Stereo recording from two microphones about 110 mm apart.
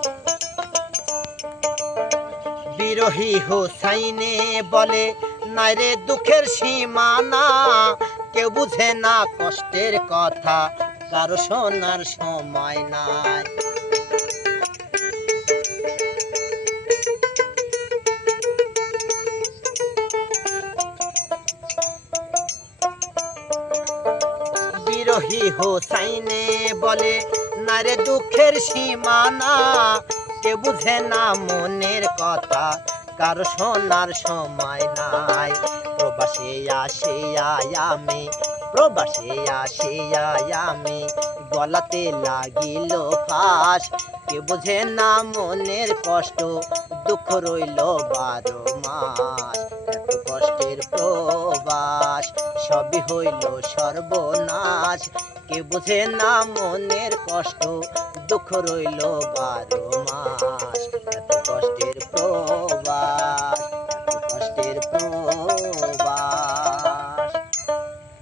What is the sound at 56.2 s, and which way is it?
Music, 35° right (ahead or behind).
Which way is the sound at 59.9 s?
25° right (ahead or behind).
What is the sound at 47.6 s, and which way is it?
Music, 35° right (ahead or behind).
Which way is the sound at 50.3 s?
40° right (ahead or behind).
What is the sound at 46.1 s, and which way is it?
Music, 25° right (ahead or behind).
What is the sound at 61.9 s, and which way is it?
Music, 15° right (ahead or behind).